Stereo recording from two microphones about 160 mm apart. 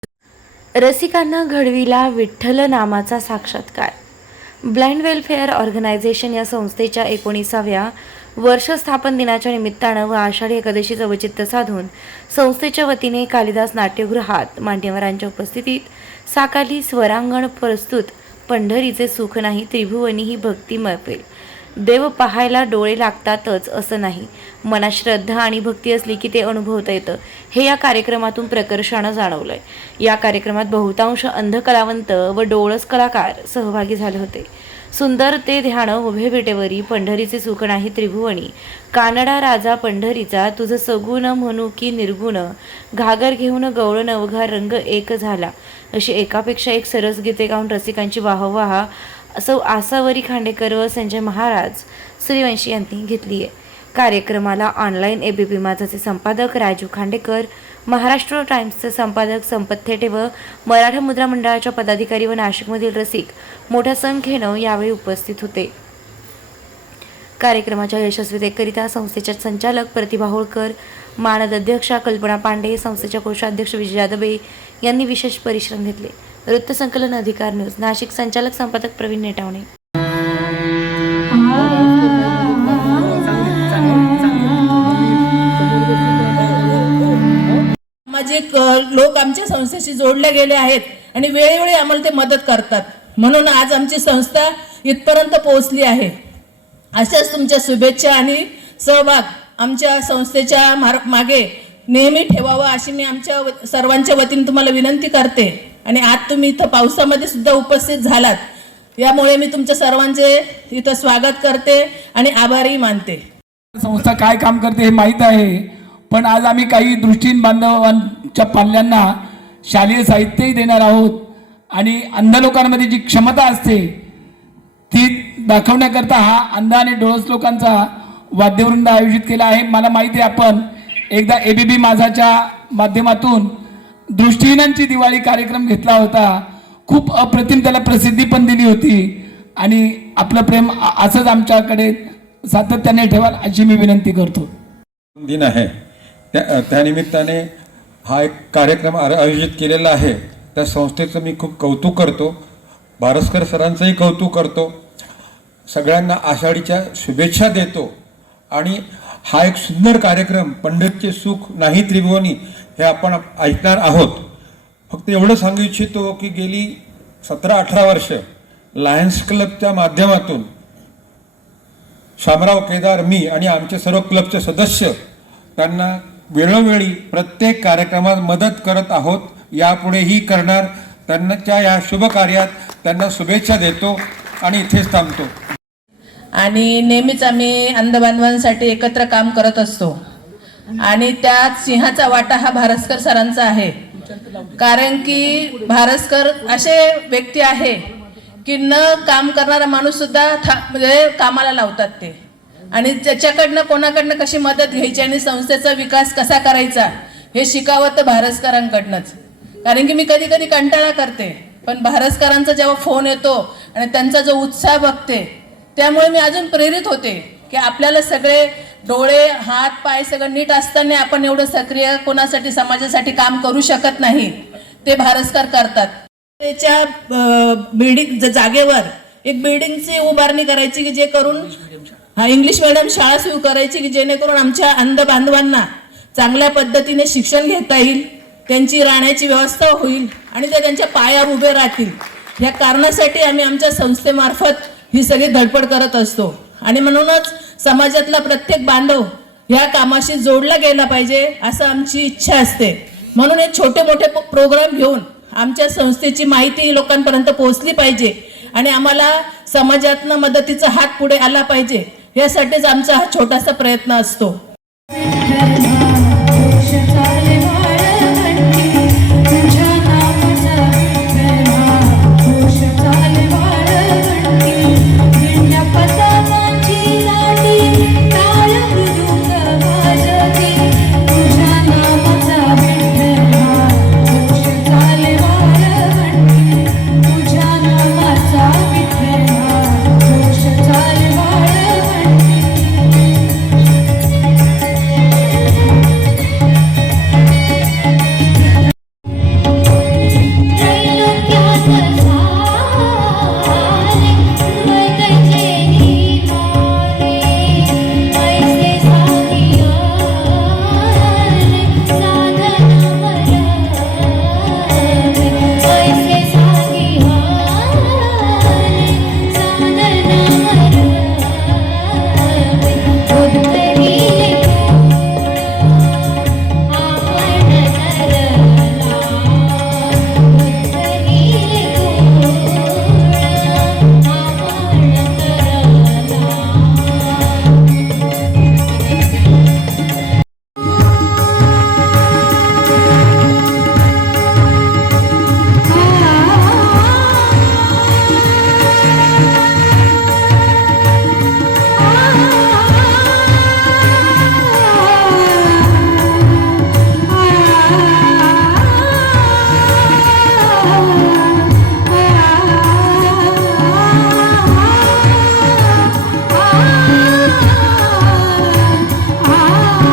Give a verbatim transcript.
रसिकांना घडविला विठ्ठल नामाचा साक्षात्कार. Blind welfare organisation या संस्थेच्या एकोणीसाव्या वर्षस्थापन दिनाच्या निमित्तानं व आषाढी एकादशीचं औचित्य साधून संस्थेच्या वतीने कालिदास नाट्यगृहात मान्यवरांच्या उपस्थितीत साकारली स्वरांगण प्रस्तुत पंढरीचे सुख नाही त्रिभुवनी ही भक्ती महफिल. देव पाहायला डोळे लागतातच असं नाही, मनात श्रद्धा आणि भक्ती असली की ते अनुभवता येतं, हे या कार्यक्रमातून प्रकर्षानं जाणवलंय. या कार्यक्रमात बहुतांश अंध कलावंत व डोळस कलाकार सहभागी झाले होते. सुंदर ते ध्यान उभे विटेवरी पंढरीचे सुख नाही त्रिभुवनी, कानडा राजा पंढरीचा तुझ सगुण म्हणू की निर्गुण, घागर घेऊन गवळण अवघा रंग एक झाला, अशी एकापेक्षा एक सरस गीते गाऊन रसिकांची वाहवाह सौ आसावरी खांडेकर व संजय महाराज सूर्यवंशी यांनी घेतली आहे. कार्यक्रमाला ऑनलाईन एबीपी माझाचे संपादक राजू खांडेकर, महाराष्ट्र टाइम्सचे संपादक संपत थेटे व मराठा मुद्रा मंडळाच्या पदाधिकारी व नाशिकमधील रसिक मोठ्या संख्येनं यावेळी उपस्थित होते. कार्यक्रमाच्या यशस्वीतेकरिता संस्थेच्या संचालक प्रतिभा होळकर, मानद अध्यक्षा कल्पना पांडे, संस्थेच्या कोषाध्यक्ष विजया दबे यांनी विशेष परिश्रम घेतले. वृत्तसंकलन अधिकार न्यूज नाशिक, संचालक संपादक प्रवीण नेटावणे. सामाजिक लोक आमच्या संस्थेशी जोडले गेले आहेत आणि वेळोवेळी आम्हाला ते मदत करतात, म्हणून आज आमची संस्था इथपर्यंत पोहोचली आहे. अशाच तुमच्या शुभेच्छा आणि सहभाग आमच्या संस्थेच्या मागे नेहमी ठेवावा अशी मी आमच्या सर्वांच्या वतीने तुम्हाला विनंती करते. आणि आज तुम्ही इथं पावसामध्ये सुद्धा उपस्थित झालात, यामुळे मी तुमच्या सर्वांचे इथं स्वागत करते आणि आभारही मानते. संस्था काय काम करते हे माहीत आहे, पण आज आम्ही काही दृष्टीहीन बांधवांच्या पाल्यांना शालेय साहित्यही देणार आहोत आणि अंध लोकांमध्ये जी क्षमता असते ती दाखवण्याकरता हा अंध आणि डोळस लोकांचा वाद्यवृंद आयोजित केला आहे. मला माहिती आहे आपण एकदा एबीपी माझाच्या माध्यमातून दृष्टीहीनांची दिवाळी कार्यक्रम घेतला होता, खूप अप्रतिम त्याला प्रसिद्धी पण दिली होती आणि आपलं प्रेम असंच आमच्याकडे सातत्याने ठेवाल अशी मी विनंती करतो. दिन आहे त्या त्यानिमित्ताने हा एक कार्यक्रम आयोजित केलेला आहे. त्या संस्थेचं मी खूप कौतुक करतो, बारसकर सरांचंही कौतुक करतो, सगळ्यांना आषाढीच्या शुभेच्छा देतो. आणि हा एक सुंदर कार्यक्रम पंढरीचे सुख नाही त्रिभुवनी हे आपण ऐकणार आहोत. फक्त एवढं सांगू इच्छितो की गेली सतरा अठरा वर्ष लायन्स क्लबच्या माध्यमातून शामराव केदार, मी आणि आमचे सर्व क्लबचे सदस्य त्यांना वेळोवेळी प्रत्येक कार्यक्रमात मदत करत आहोत, यापुढेही करणार. त्यांच्या या शुभ कार्यात त्यांना शुभेच्छा देतो आणि इथेच थांबतो. आणि नेहमीच आम्ही अंधबांधवांसाठी एकत्र काम करत असतो आणि त्यात सिंहाचा वाटा हा भारसकर सरांचा आहे, कारण की भारसकर असे व्यक्ती आहे की न काम करणारा माणूस सुद्धा म्हणजे कामाला लावतात ते, आणि त्याच्याकडनं कोणाकडनं कशी मदत घ्यायची आणि संस्थेचा विकास कसा करायचा हे शिकावं तर भारसकरांकडनंच. कारण की मी कधी कधी कंटाळा करते, पण भारसकरांचा जेव्हा फोन येतो आणि त्यांचा जो उत्साह बघते त्यामुळे मी अजून प्रेरित होते की आपल्याला सगळे डोळे हात पाय सगळं नीट असताना आपण एवढं सक्रिय कोणासाठी समाजासाठी काम करू शकत नाही, ते भारसकर करतात. त्याच्या बिल्डिंग जागेवर एक बिल्डिंगची उभारणी करायची की जे करून हा इंग्लिश मीडियम शाळा सुरू करायची की जेणेकरून आमच्या अंध बांधवांना चांगल्या पद्धतीने शिक्षण घेता येईल, त्यांची राहण्याची व्यवस्था होईल आणि ते त्यांच्या पायावर उभे राहतील. या कारणासाठी आम्ही आमच्या संस्थेमार्फत ही सगळी धडपड करत असतो आणि म्हणूनच समाजातला प्रत्येक बांधव या कामाशी जोडला गेला पाहिजे असं आमची इच्छा असते. म्हणून हे छोटे मोठे प्रोग्राम घेऊन आमच्या संस्थेची माहिती लोकांपर्यंत पोहोचली पाहिजे आणि आम्हाला समाजातनं मदतीचा हात पुढे आला पाहिजे, यासाठीच आमचा हा छोटासा प्रयत्न असतो.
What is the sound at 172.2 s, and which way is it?
A man's voice, 40° right (ahead or behind).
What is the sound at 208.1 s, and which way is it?
A woman's voice, 30° right (ahead or behind).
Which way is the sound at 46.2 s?
15° right (ahead or behind).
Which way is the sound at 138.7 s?
35° right (ahead or behind).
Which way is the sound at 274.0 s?
50° left (ahead or behind).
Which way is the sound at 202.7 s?
30° right (ahead or behind).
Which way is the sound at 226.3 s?
45° right (ahead or behind).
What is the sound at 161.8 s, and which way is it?
A man's voice, 40° right (ahead or behind).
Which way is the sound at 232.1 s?
40° right (ahead or behind).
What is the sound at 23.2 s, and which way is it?
A woman's voice, 10° right (ahead or behind).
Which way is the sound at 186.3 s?
30° right (ahead or behind).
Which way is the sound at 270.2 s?
45° left (ahead or behind).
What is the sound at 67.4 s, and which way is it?
A woman's voice, 15° right (ahead or behind).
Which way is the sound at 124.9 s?
35° right (ahead or behind).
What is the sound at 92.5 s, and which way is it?
A woman's voice, 35° right (ahead or behind).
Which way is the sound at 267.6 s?
45° left (ahead or behind).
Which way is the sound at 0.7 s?
15° right (ahead or behind).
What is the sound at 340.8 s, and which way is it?
Music, 75° left (ahead or behind).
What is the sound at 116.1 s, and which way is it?
A man's voice, 30° right (ahead or behind).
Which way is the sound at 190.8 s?
30° right (ahead or behind).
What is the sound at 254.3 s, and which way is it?
A woman's voice, 40° right (ahead or behind).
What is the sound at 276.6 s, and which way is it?
Music, 45° left (ahead or behind).